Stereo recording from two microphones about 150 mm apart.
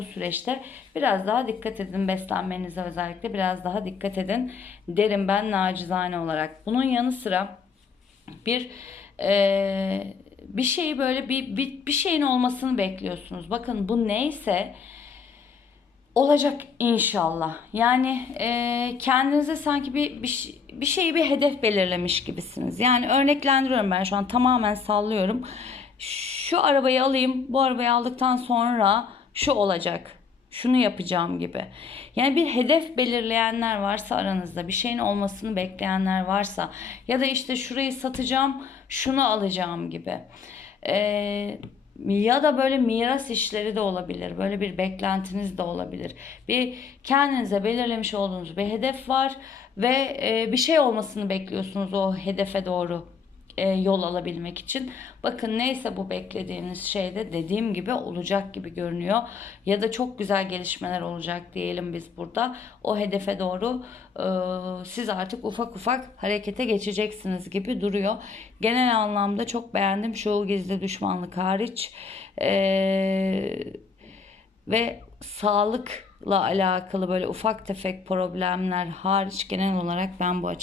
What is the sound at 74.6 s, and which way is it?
Speech, 50° right (ahead or behind).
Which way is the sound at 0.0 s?
10° right (ahead or behind).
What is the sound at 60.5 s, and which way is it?
Speech, 10° right (ahead or behind).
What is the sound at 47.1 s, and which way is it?
A woman's voice, 20° right (ahead or behind).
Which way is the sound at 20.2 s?
15° right (ahead or behind).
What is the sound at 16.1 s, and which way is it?
A woman's voice, 15° right (ahead or behind).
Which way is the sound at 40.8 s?
20° right (ahead or behind).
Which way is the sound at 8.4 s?
20° right (ahead or behind).